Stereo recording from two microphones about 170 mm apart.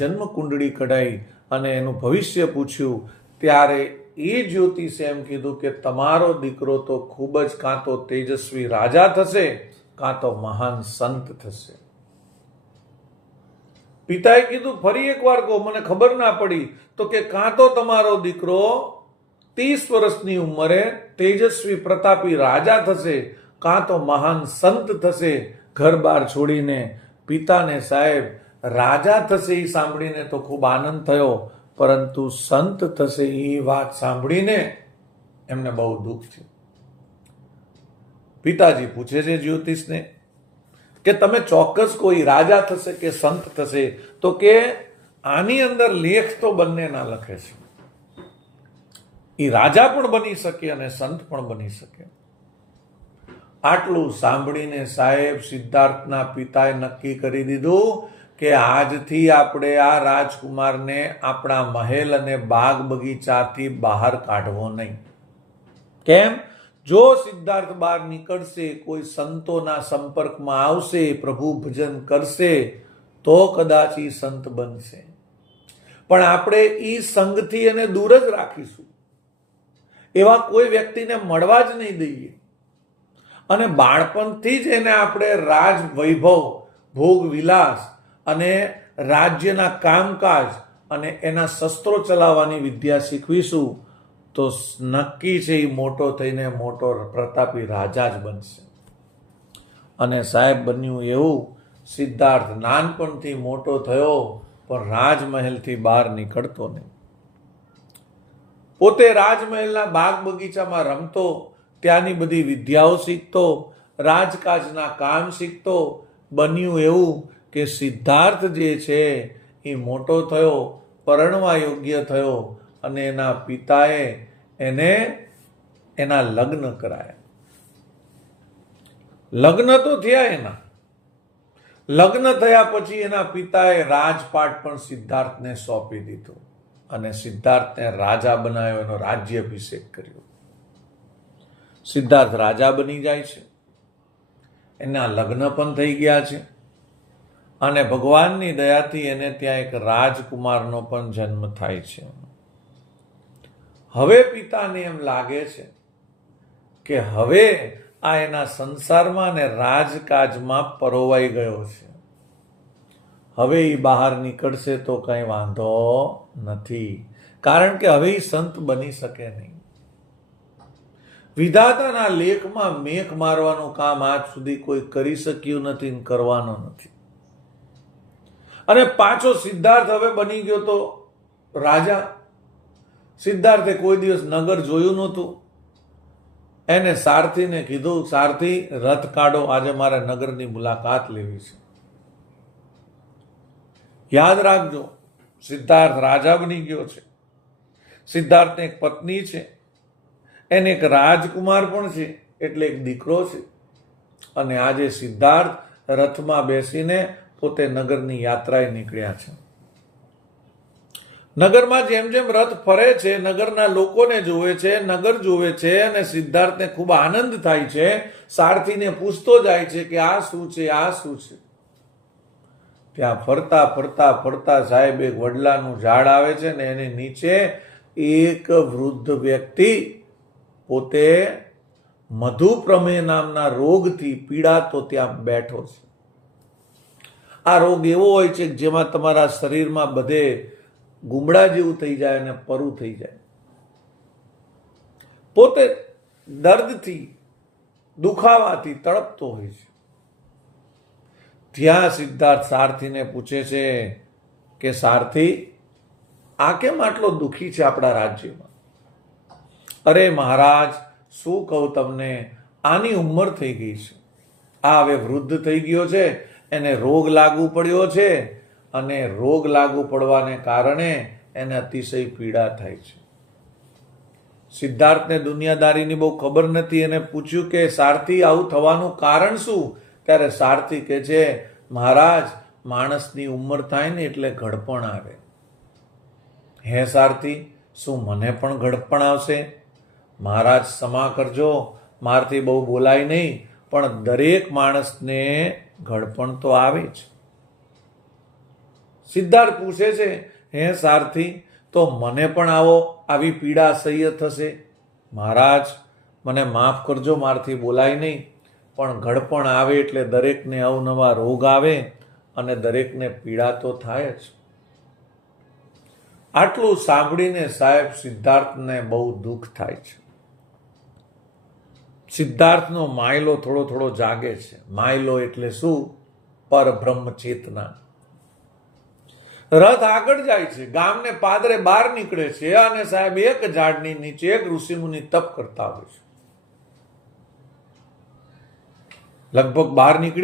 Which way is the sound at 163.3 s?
40° left (ahead or behind).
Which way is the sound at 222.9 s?
45° left (ahead or behind).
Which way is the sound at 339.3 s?
50° left (ahead or behind).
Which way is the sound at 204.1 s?
45° left (ahead or behind).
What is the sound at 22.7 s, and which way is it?
Speech, 45° left (ahead or behind).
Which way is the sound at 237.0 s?
45° left (ahead or behind).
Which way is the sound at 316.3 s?
50° left (ahead or behind).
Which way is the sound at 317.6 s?
50° left (ahead or behind).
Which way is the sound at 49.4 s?
40° left (ahead or behind).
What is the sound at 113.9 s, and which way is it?
A man's voice, 40° left (ahead or behind).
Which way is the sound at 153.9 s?
50° left (ahead or behind).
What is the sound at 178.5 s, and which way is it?
Speech, 40° left (ahead or behind).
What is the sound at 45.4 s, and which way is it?
Speech, 50° left (ahead or behind).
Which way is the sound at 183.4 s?
45° left (ahead or behind).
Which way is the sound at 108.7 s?
40° left (ahead or behind).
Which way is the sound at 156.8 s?
50° left (ahead or behind).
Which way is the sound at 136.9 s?
45° left (ahead or behind).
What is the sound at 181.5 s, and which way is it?
Speech, 45° left (ahead or behind).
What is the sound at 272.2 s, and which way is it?
Speech, 45° left (ahead or behind).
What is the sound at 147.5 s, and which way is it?
Speech, 45° left (ahead or behind).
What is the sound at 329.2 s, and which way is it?
Speech, 40° left (ahead or behind).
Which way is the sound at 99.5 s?
35° left (ahead or behind).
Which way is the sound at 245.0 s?
40° left (ahead or behind).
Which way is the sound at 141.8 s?
30° left (ahead or behind).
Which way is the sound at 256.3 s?
45° left (ahead or behind).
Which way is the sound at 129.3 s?
40° left (ahead or behind).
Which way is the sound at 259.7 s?
45° left (ahead or behind).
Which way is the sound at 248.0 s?
50° left (ahead or behind).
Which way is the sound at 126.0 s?
50° left (ahead or behind).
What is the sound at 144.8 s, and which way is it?
Speech, 50° left (ahead or behind).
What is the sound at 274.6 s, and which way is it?
Speech, 45° left (ahead or behind).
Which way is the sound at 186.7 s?
45° left (ahead or behind).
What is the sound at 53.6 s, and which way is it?
Speech, 50° left (ahead or behind).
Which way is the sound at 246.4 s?
45° left (ahead or behind).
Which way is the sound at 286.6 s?
45° left (ahead or behind).